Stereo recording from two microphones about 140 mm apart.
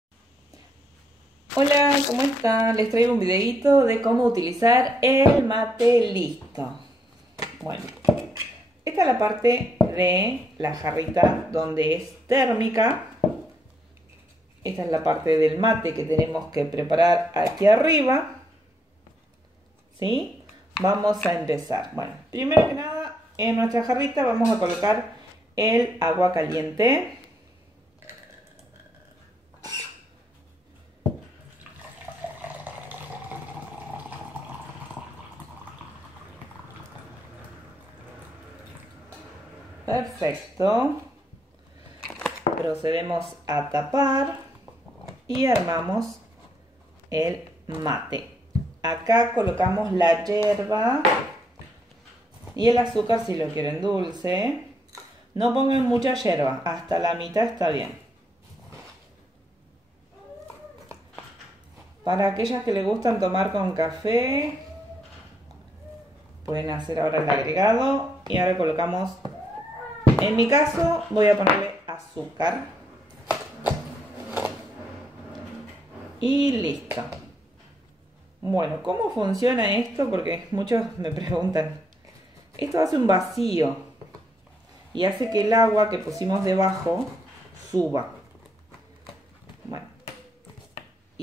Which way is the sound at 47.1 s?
25° right (ahead or behind).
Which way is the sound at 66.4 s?
30° right (ahead or behind).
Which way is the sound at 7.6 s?
20° right (ahead or behind).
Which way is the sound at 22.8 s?
25° right (ahead or behind).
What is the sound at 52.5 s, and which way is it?
Speech, 25° right (ahead or behind).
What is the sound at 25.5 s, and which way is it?
Speech, 25° right (ahead or behind).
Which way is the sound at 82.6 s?
25° right (ahead or behind).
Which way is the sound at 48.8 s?
30° right (ahead or behind).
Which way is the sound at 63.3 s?
30° right (ahead or behind).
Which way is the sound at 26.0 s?
25° right (ahead or behind).